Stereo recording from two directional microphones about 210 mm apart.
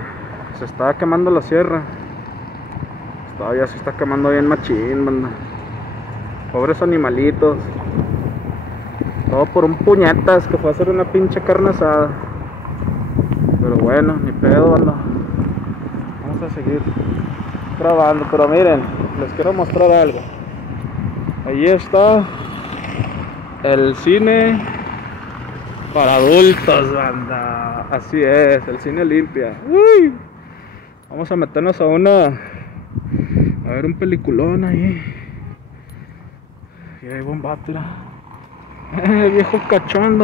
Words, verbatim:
Se está quemando la sierra. Todavía se está quemando bien machín, banda. Pobres animalitos. Todo por un puñetas que fue a hacer una pinche carne asada. Pero bueno, ni pedo, banda. Vamos a seguir grabando. Pero miren, les quiero mostrar algo. Allí está el cine para adultos, banda. Así es, el cine limpia. Uy. Vamos a meternos a una A ver un peliculón ahí. Y ahí va un vato, viejo cachondo.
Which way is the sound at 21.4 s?
35° left (ahead or behind).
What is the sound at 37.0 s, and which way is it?
Speech, 40° left (ahead or behind).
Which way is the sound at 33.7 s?
50° left (ahead or behind).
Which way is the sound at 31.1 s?
50° left (ahead or behind).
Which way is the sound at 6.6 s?
10° left (ahead or behind).